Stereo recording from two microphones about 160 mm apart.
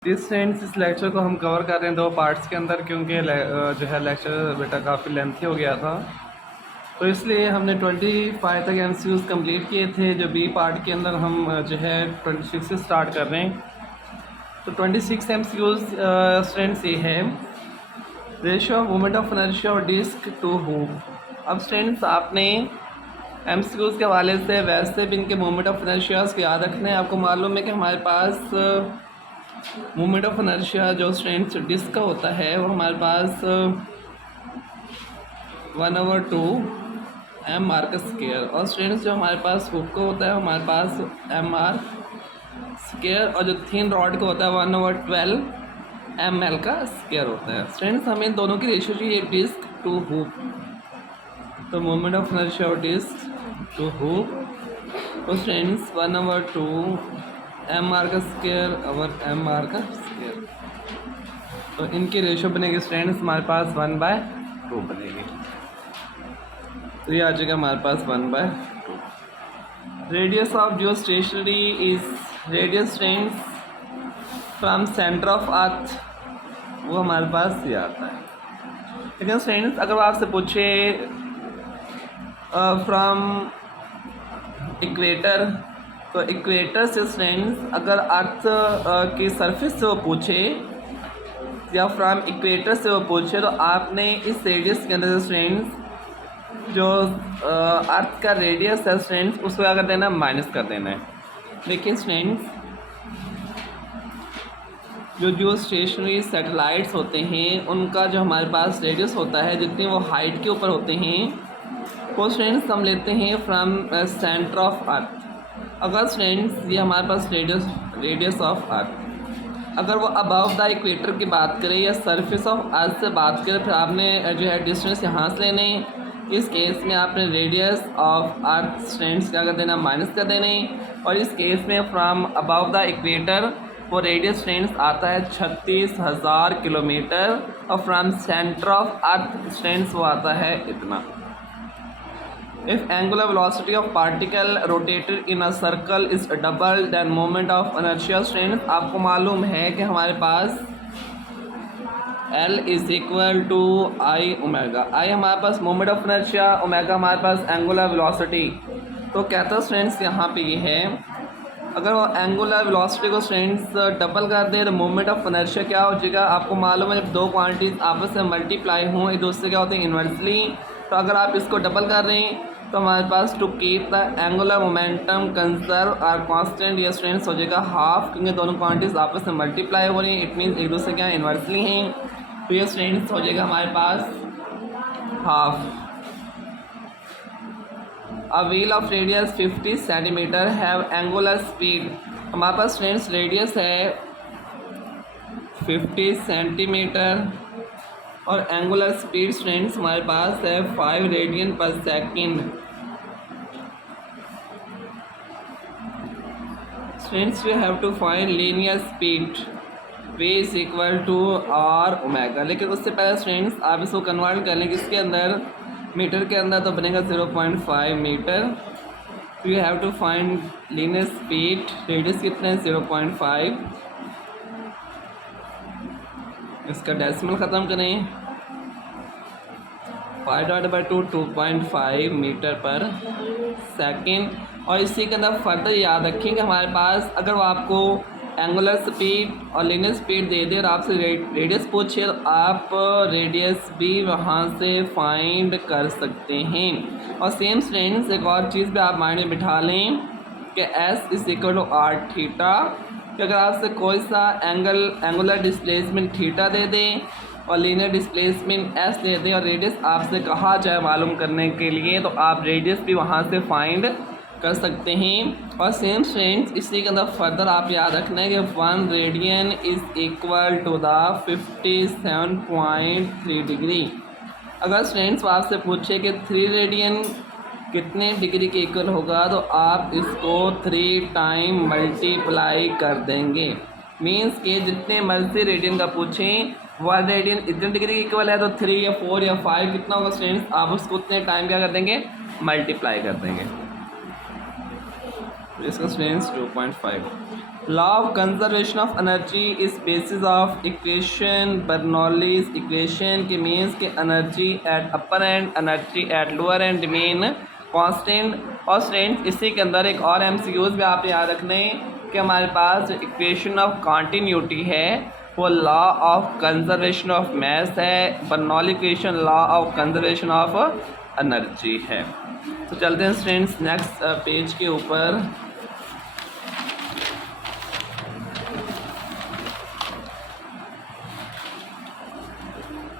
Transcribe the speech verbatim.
इस फ्रेंड्स इस लेक्चर को हम कवर कर रहे हैं दो पार्ट्स के अंदर, क्योंकि जो है लेक्चर बेटा काफ़ी लेंथी हो गया था, तो इसलिए हमने पच्चीस तक एम सी यूज़ कम्प्लीट किए थे। जो बी पार्ट के अंदर हम जो है छब्बीस से स्टार्ट कर रहे हैं। तो छब्बीस एम सी यूज़ स्टूडेंट्स ये है, ratio of moment of inertia और डिस्क टू हुप। अब स्टूडेंट्स आपने एम सी यूज़ के हवाले से वैसे भी इनके मोमेंट ऑफ इनर्शियाज़ को याद रखना है। आपको मालूम है कि हमारे पास मोमेंट ऑफ इनर्शिया जो स्ट्रेंथ डिस्क का होता है वो हमारे पास one over to M R का स्केयर, और स्ट्रेंथ जो हमारे पास हुक का होता है हमारे पास एम आर स्केयर, और जो थिन रॉड का होता है one over twelve M L का स्केयर होता है। स्ट्रेंथ हमें दोनों की रेशियो चाहिए डिस्क टू हुक, तो मोमेंट ऑफ इनर्शिया और डिस्क टू हुक, तो strength one over to M R का स्केयर और एम आर का स्केयर, तो इनकी रेशियो बनेगी स्ट्रेंथ हमारे पास वन बाय टू बनेगी। तो ये आ जाएगा हमारे पास one by two. Radius of जो stationery is radius strength from centre of earth, वो हमारे पास ये आता है। लेकिन स्ट्रेंथ अगर आपसे पूछे फ्रॉम इक्वेटर, तो इक्वेटर से स्ट्रेंथ अगर अर्थ की सरफेस से वो पूछे या फ्रॉम इक्वेटर से वो पूछे, तो आपने इस रेडियस के अंदर स्ट्रेंथ जो अर्थ का रेडियस है स्ट्रेंथ उसको क्या कर देना, माइनस कर देना है। लेकिन स्ट्रेंथ जो जो स्टेशनरी सैटेलाइट्स होते हैं उनका जो हमारे पास रेडियस होता है, जितनी वो हाइट के ऊपर होते हैं, वो स्ट्रेंथ हम लेते हैं फ्रॉम सेंटर ऑफ अर्थ। अगर स्ट्रेंथ ये हमारे पास रेडियस रेडियस ऑफ अर्थ, अगर वो अबव द इक्वेटर की बात करें या सरफेस ऑफ अर्थ से बात करें, फिर आपने जो है डिस्टेंस यहाँ से लेने। इस केस में आपने रेडियस ऑफ अर्थ स्ट्रेंथ क्या कर देना, माइनस कर देने। और इस केस में फ्रॉम अबव द इक्वेटर वो रेडियस स्ट्रेंथ आता है छत्तीस हज़ार किलोमीटर, और from centre of earth strength वो आता है इतना। If angular velocity of particle rotated in a circle is double than moment of inertia strength, आपको मालूम है कि हमारे पास L is equal to I omega. I हमारे पास मोमेंट ऑफ इनर्शिया, ओमेगा हमारे पास एंगुलर वेलोसिटी। तो कहता स्ट्रेंथ यहाँ पे ये है, अगर वो एंगुलर वेलोसिटी को स्ट्रेंथ डबल कर दे तो मोमेंट ऑफ इनर्शिया क्या हो जाएगा। आपको मालूम है जब दो क्वांटिटीज आपस में मल्टीप्लाई हों एक दूसरे क्या होते हैं, इन्वर्सली। तो अगर आप इसको डबल कर रहे हैं तो हमारे पास to keep the angular momentum conserve और कांस्टेंट ये स्ट्रेंथ हो जाएगा हाफ, क्योंकि दोनों क्वांटिटीज आपस में मल्टीप्लाई हो रही हैं, इट मीन्स एक दूसरे के यहाँ इन्वर्सली हैं। तो ये स्ट्रेंथ हो जाएगा हमारे पास half. A wheel of radius fifty centimeter have angular speed. हमारे पास फ्रेंड्स रेडियस है फिफ्टी सेंटीमीटर और एंगुलर स्पीड फ्रेंड्स हमारे पास है फाइव रेडियन पर second. Friends we have to find linear speed v is equal to are omega. लेकिन उससे पहले friends आप इसको कन्वर्ट कर लें किसके अंदर, मीटर के अंदर, तो बनेगा ज़ीरो पॉइंट फाइव मीटर। तो you have to find linear speed, radius कितना है ज़ीरो पॉइंट फाइव। इसका डेसिमल ख़त्म करें, five divided by two two point five metre पर सेकेंड। और इसी के अंदर फर्दर याद रखें कि हमारे पास अगर वो आपको एंगुलर स्पीड और लीनियर स्पीड दे दे और आपसे रेडियस पूछे तो आप रेडियस भी वहाँ से फाइंड कर सकते हैं। और सेम फ्रेंड्स एक और चीज़ भी आप माइंड में बिठा लें कि S is equal to are theta, कि अगर आपसे कोई सा एंगल एंगुलर डिस्प्लेसमेंट थीटा दे दें और लीनियर डिस्प्लेसमेंट एस दे दें और रेडियस आपसे कहा जाए मालूम करने के लिए, तो आप रेडियस भी वहाँ से फाइंड कर सकते हैं। और सेम फ्रेंड्स इसी के अंदर फर्दर आप याद रखना है कि one radian is equal to the fifty seven point three degree. अगर फ्रेंड्स आपसे पूछे कि थ्री रेडियन कितने डिग्री के इक्वल होगा, तो आप इसको थ्री टाइम मल्टीप्लाई कर देंगे। मीन्स के जितने मर्जी रेडियन का पूछें, वन रेडियन इतने डिग्री के इक्वल है तो थ्री या फोर या फाइव कितना होगा फ्रेंड्स, आप उसको उतने टाइम क्या कर देंगे, मल्टीप्लाई कर देंगे। इसका strength two point five. Law of conservation of energy is basis of equation Bernoulli's equation के मीन्स के energy at upper and energy at lower and remain constant. और स्ट्रेंथ इसी के अंदर एक और एमसीक्यूज भी आप याद रखने कि हमारे पास इक्वेशन ऑफ कॉन्टीन्यूटी है वो law of conservation of mass है, Bernoulli equation law of conservation of energy है। तो चलते हैं स्टूडेंट्स नेक्स्ट पेज के ऊपर।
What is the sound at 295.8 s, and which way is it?
A man's voice, 30° right (ahead or behind).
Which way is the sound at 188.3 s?
25° right (ahead or behind).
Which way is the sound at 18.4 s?
20° right (ahead or behind).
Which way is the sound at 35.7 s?
45° right (ahead or behind).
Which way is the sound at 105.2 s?
35° right (ahead or behind).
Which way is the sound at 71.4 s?
25° right (ahead or behind).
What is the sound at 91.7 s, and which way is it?
A woman's voice, 20° right (ahead or behind).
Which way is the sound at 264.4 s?
30° right (ahead or behind).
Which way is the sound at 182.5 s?
40° right (ahead or behind).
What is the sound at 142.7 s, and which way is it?
A man's voice, 25° right (ahead or behind).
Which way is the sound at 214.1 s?
30° right (ahead or behind).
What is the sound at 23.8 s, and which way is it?
A man's voice, 5° right (ahead or behind).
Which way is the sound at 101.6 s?
30° right (ahead or behind).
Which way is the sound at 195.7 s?
35° right (ahead or behind).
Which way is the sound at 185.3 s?
25° right (ahead or behind).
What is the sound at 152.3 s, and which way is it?
Speech, 35° right (ahead or behind).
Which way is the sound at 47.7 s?
35° right (ahead or behind).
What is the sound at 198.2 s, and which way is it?
Speech, 35° right (ahead or behind).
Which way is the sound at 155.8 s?
20° right (ahead or behind).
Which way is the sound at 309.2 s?
10° right (ahead or behind).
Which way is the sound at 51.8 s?
35° right (ahead or behind).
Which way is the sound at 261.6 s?
10° right (ahead or behind).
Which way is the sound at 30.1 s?
45° right (ahead or behind).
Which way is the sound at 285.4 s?
10° right (ahead or behind).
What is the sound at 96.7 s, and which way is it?
Speech, 15° right (ahead or behind).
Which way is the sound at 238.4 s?
30° right (ahead or behind).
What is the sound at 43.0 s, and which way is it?
A man's voice, 40° right (ahead or behind).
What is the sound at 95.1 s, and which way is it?
Speech, 15° right (ahead or behind).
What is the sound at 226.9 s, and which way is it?
Speech, 35° right (ahead or behind).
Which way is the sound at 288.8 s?
35° right (ahead or behind).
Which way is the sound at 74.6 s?
25° right (ahead or behind).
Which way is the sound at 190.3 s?
20° right (ahead or behind).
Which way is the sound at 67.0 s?
25° right (ahead or behind).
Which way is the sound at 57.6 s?
35° right (ahead or behind).